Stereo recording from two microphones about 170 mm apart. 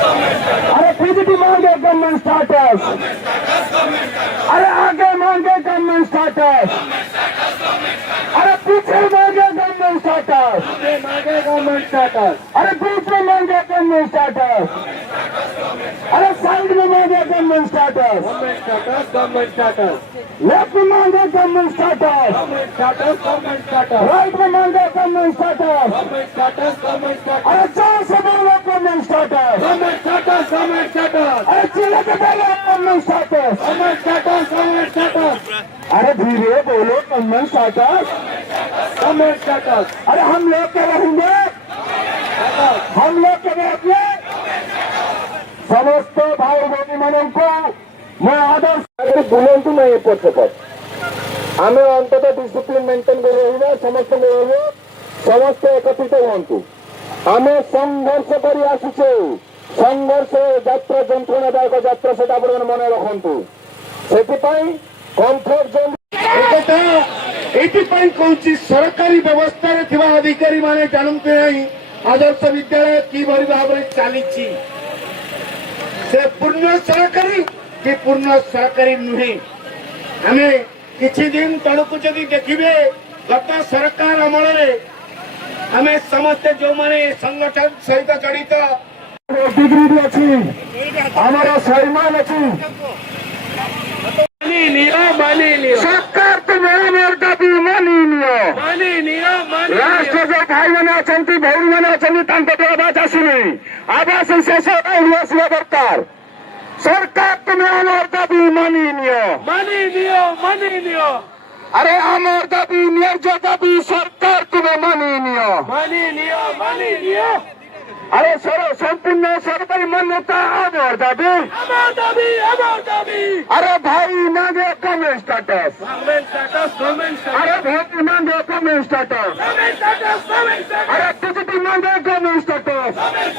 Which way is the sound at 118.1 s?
10° left (ahead or behind).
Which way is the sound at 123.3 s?
20° right (ahead or behind).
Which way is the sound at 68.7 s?
40° right (ahead or behind).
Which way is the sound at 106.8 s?
10° right (ahead or behind).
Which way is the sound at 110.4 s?
10° right (ahead or behind).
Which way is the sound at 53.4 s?
45° right (ahead or behind).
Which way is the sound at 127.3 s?
5° right (ahead or behind).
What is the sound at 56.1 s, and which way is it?
Speech, 20° right (ahead or behind).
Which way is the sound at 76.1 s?
50° right (ahead or behind).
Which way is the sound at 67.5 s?
50° right (ahead or behind).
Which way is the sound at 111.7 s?
25° right (ahead or behind).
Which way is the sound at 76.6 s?
60° right (ahead or behind).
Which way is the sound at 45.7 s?
30° left (ahead or behind).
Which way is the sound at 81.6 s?
45° right (ahead or behind).